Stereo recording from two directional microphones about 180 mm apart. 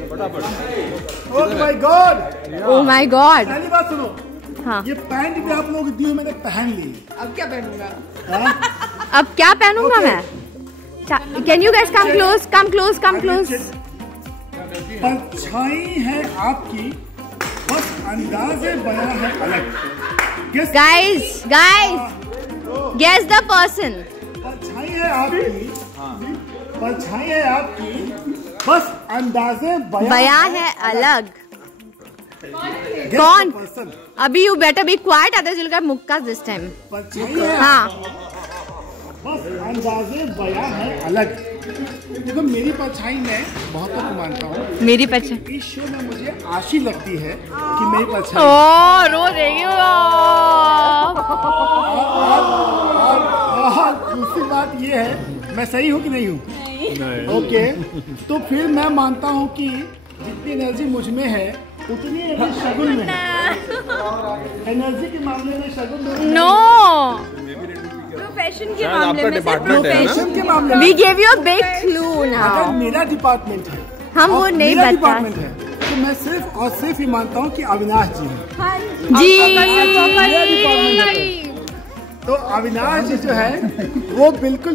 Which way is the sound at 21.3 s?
5° left (ahead or behind).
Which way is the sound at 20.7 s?
5° left (ahead or behind).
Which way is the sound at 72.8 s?
10° right (ahead or behind).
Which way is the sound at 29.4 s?
15° right (ahead or behind).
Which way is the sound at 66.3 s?
Centre (ahead or behind).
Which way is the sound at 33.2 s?
10° left (ahead or behind).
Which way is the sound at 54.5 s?
15° right (ahead or behind).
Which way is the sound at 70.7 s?
10° left (ahead or behind).